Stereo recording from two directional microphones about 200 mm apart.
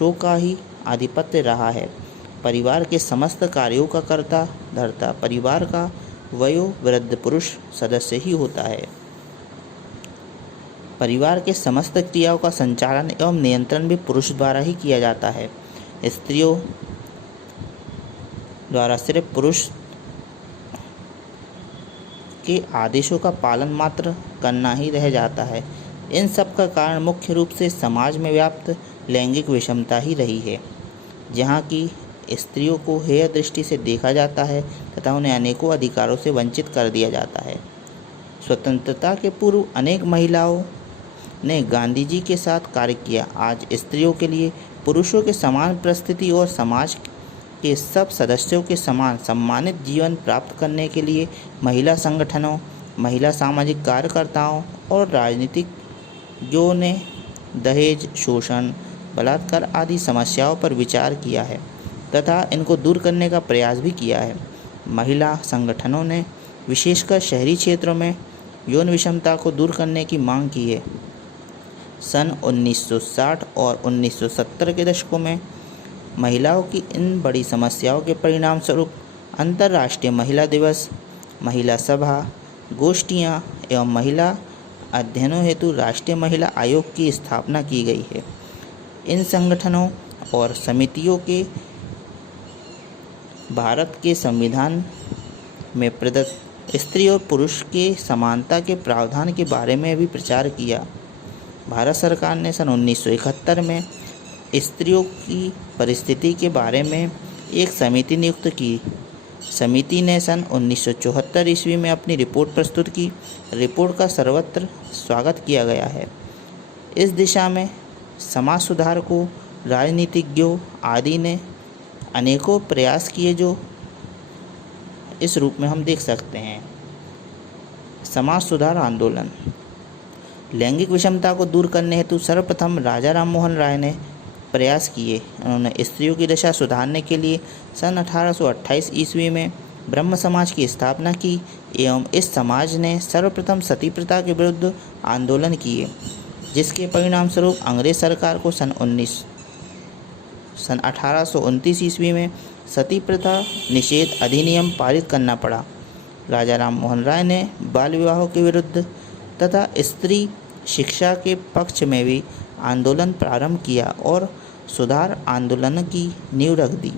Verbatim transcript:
Show का ही आधिपत्य रहा है। परिवार के समस्त कार्यों का कर्ता धर्ता परिवार का वयोवृद्ध पुरुष सदस्य ही होता है। परिवार के समस्त क्रियाओं का संचालन एवं नियंत्रण भी पुरुष द्वारा ही किया जाता है। स्त्रियों द्वारा सिर्फ पुरुष के आदेशों का पालन मात्र करना ही रह जाता है। इन सब का कारण मुख्य रूप से समाज में व्याप्त लैंगिक विषमता ही रही है, जहाँ की स्त्रियों को हेय दृष्टि से देखा जाता है तथा उन्हें अनेकों अधिकारों से वंचित कर दिया जाता है। स्वतंत्रता के पूर्व अनेक महिलाओं ने गांधी जी के साथ कार्य किया। आज स्त्रियों के लिए पुरुषों के समान परिस्थिति और समाज के सब सदस्यों के समान सम्मानित जीवन प्राप्त करने के लिए महिला संगठनों, महिला सामाजिक कार्यकर्ताओं और राजनीतिज्ञों ने दहेज, शोषण, बलात्कार आदि समस्याओं पर विचार किया है तथा इनको दूर करने का प्रयास भी किया है। महिला संगठनों ने विशेषकर शहरी क्षेत्रों में यौन विषमता को दूर करने की मांग की है। सन उन्नीस सौ साठ और उन्नीस सौ सत्तर के दशकों में महिलाओं की इन बड़ी समस्याओं के परिणाम स्वरूप अंतर्राष्ट्रीय महिला दिवस, महिला सभा, गोष्ठियाँ एवं महिला अध्ययनों हेतु राष्ट्रीय महिला आयोग की स्थापना की गई है। इन संगठनों और समितियों के भारत के संविधान में प्रदत्त स्त्री और पुरुष के समानता के प्रावधान के बारे में भी प्रचार किया। भारत सरकार ने सन उन्नीस सौ इकहत्तर में स्त्रियों की परिस्थिति के बारे में एक समिति नियुक्त की। समिति ने सन उन्नीस सौ चौहत्तर ईस्वी में अपनी रिपोर्ट प्रस्तुत की। रिपोर्ट का सर्वत्र स्वागत किया गया है। इस दिशा में समाज सुधार को राजनीतिज्ञों आदि ने अनेकों प्रयास किए, जो इस रूप में हम देख सकते हैं। समाज सुधार आंदोलन। लैंगिक विषमता को दूर करने हेतु सर्वप्रथम राजा राम मोहन राय ने प्रयास किए। उन्होंने स्त्रियों की दशा सुधारने के लिए सन अठारह सौ अट्ठाईस ईस्वी में ब्रह्म समाज की स्थापना की एवं इस समाज ने सर्वप्रथम सती प्रथा के विरुद्ध आंदोलन किए, जिसके परिणाम स्वरूप अंग्रेज सरकार को सन उन्नीस सन अठारह सौ उनतीस ईस्वी में सती प्रथा निषेध अधिनियम पारित करना पड़ा। राजा राम मोहन राय ने बाल विवाहों के विरुद्ध तथा स्त्री शिक्षा के पक्ष में भी आंदोलन प्रारंभ किया और सुधार आंदोलन की नींव रख दी।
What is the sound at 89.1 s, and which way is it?
Speech, 45° left (ahead or behind).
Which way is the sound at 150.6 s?
45° left (ahead or behind).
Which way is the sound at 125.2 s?
45° left (ahead or behind).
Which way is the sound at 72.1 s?
45° left (ahead or behind).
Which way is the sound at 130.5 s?
45° left (ahead or behind).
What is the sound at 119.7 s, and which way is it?
Speech, 45° left (ahead or behind).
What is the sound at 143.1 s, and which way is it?
A man's voice, 45° left (ahead or behind).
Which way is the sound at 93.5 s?
45° left (ahead or behind).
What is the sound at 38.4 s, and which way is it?
Speech, 45° left (ahead or behind).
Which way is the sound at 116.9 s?
45° left (ahead or behind).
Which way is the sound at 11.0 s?
45° left (ahead or behind).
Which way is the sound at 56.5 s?
45° left (ahead or behind).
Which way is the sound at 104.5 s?
45° left (ahead or behind).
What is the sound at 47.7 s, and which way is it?
Speech, 45° left (ahead or behind).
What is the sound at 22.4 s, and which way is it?
Speech, 45° left (ahead or behind).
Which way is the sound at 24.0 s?
45° left (ahead or behind).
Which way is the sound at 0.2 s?
45° left (ahead or behind).